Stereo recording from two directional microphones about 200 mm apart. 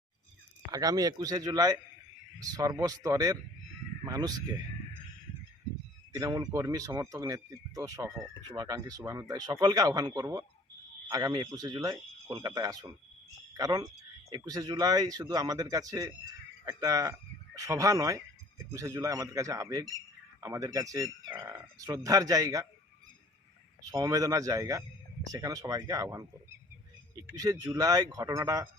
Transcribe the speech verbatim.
আগামী একুশে জুলাই সর্বস্তরের মানুষকে তৃণমূল কর্মী সমর্থক নেতৃত্ব সহ শুভাকাঙ্ক্ষী শুভানুধ্যায়ী সকলকে আহ্বান করব আগামী একুশে জুলাই কলকাতায় আসুন। কারণ একুশে জুলাই শুধু আমাদের কাছে একটা সভা নয়, একুশে জুলাই আমাদের কাছে আবেগ, আমাদের কাছে শ্রদ্ধার জায়গা, সমবেদনার জায়গা। সেখানে সবাইকে আহ্বান করব। একুশে জুলাই ঘটনাটা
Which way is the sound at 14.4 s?
20° right (ahead or behind).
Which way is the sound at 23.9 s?
15° right (ahead or behind).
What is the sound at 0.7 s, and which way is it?
Speech, 20° right (ahead or behind).